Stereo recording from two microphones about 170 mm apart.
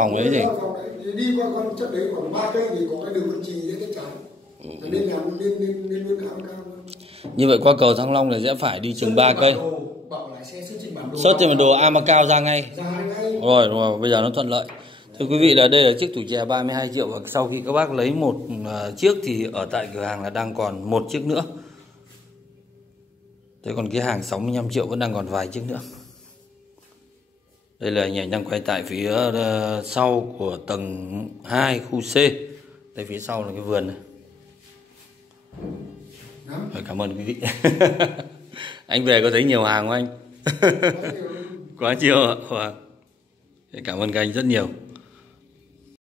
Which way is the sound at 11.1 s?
40° right (ahead or behind).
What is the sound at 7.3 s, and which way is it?
A man's voice, 35° right (ahead or behind).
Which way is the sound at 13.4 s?
30° right (ahead or behind).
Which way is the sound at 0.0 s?
45° right (ahead or behind).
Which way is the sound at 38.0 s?
30° right (ahead or behind).